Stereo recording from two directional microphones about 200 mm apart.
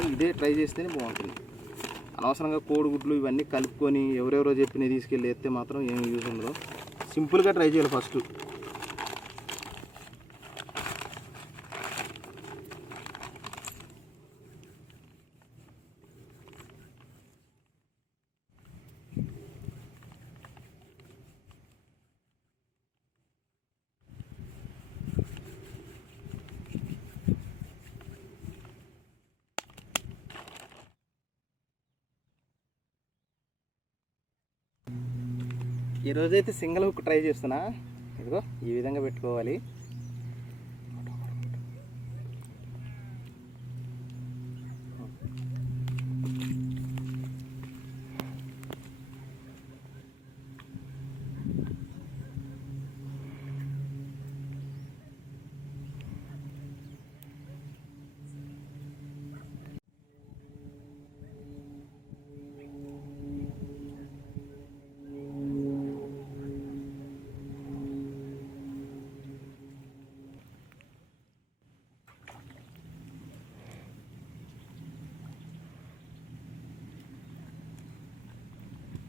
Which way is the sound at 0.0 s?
5° left (ahead or behind).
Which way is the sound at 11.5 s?
10° left (ahead or behind).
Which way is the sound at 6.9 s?
5° left (ahead or behind).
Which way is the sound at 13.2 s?
15° left (ahead or behind).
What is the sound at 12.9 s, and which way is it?
Vehicle, 25° left (ahead or behind).